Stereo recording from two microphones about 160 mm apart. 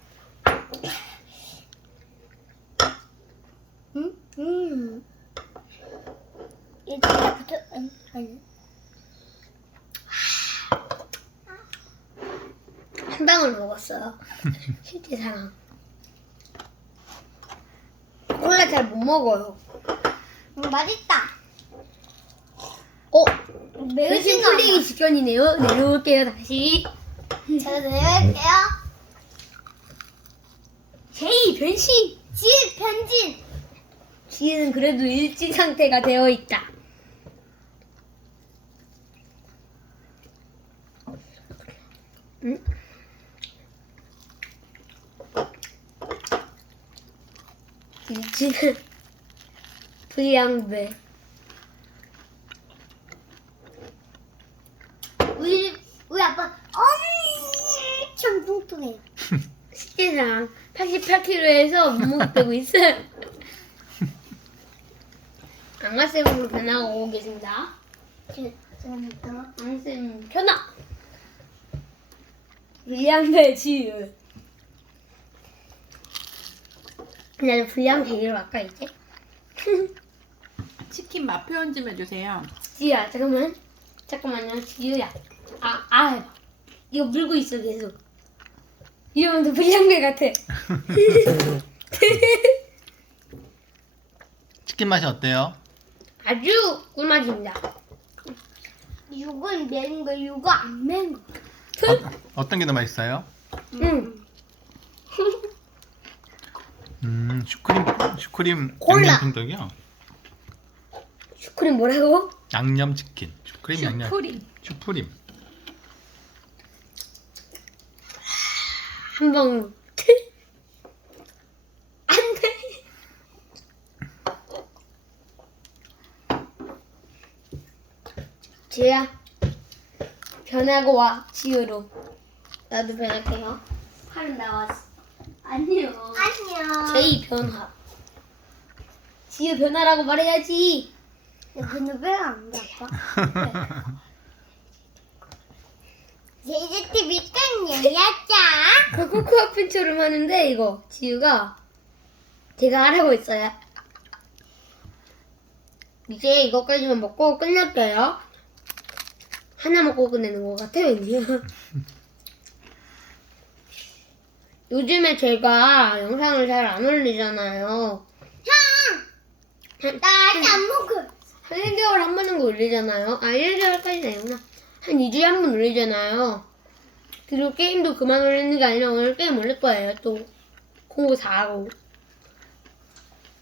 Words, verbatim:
음, 음. 이게 진짜 붙어. 음, 아니. 한 방울 먹었어요. 실제 사람. 콜라 잘 못 먹어요. 음, 맛있다. 어? 매우신 풀리기 직전이네요. 내려올게요 다시. 제가 내려갈게요. 제이 변신. 지 변신. 지는 그래도 일찍 상태가 되어 있다. 음? 일찍은 불량배. 우리 우리 아빠 엄청 뚱뚱해요. 실제상 팔십팔 킬로그램에서 몸무게 빼고 있어요. 앙아쌤으로 변하고 계십니다. 지금부터 앙아쌤 변화. 불량배 지율. 나도 불량배기로 할까 이제? 치킨 맛 표현 좀 해주세요. 지유야 잠깐만. 잠깐만요 지유야. 아, 아 해봐. 이거 물고 있어 계속. 이러면 더 불량배 같아. 치킨 맛이 어때요? 아주 꿀맛입니다. 이건 매운 거, 이거 안 매운 거. 어, 어떤 게 더 맛있어요? 응. 음, 슈크림, 슈크림 콜라. 양념 통닭이요? 슈크림 뭐라고? 양념 치킨. 슈크림, 슈크림. 양념. 슈크림. 슈크림. 한 방. 안 돼. 지우야, 변하고 와. 지우로. 나도 변할게요. 팔은 나왔어. 안녕. 안녕. 제이 변화. 지우 변화라고 말해야지. 근데 왜 안 나빠? 제이제티 밑간요 야짜. 그 코코아 팬처럼 하는데 이거 지우가 제가 하라고 했어요. 이제 이거까지만 먹고 끝낼게요. 하나 먹고 끝내는 것 같아요 왠지. 요즘에 제가 영상을 잘 안 올리잖아요. 형! 나 아직 안 먹어. 한 일 개월에 한 번 정도 올리잖아요. 아, 일 개월까지는 아니구나. 한 이 주에 한 번 올리잖아요. 그리고 게임도 그만 올리는 게 아니라 오늘 게임 올릴 거예요. 또 공부 다 하고.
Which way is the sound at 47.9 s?
35° left (ahead or behind).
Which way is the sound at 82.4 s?
20° left (ahead or behind).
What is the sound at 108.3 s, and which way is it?
Speech, 30° left (ahead or behind).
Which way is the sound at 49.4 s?
25° left (ahead or behind).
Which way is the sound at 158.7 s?
20° left (ahead or behind).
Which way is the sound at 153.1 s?
60° left (ahead or behind).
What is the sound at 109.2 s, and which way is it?
Speech, 35° left (ahead or behind).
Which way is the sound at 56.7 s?
15° right (ahead or behind).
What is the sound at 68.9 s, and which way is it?
Speech, 15° left (ahead or behind).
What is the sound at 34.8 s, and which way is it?
Speech, 70° left (ahead or behind).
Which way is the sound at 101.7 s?
20° left (ahead or behind).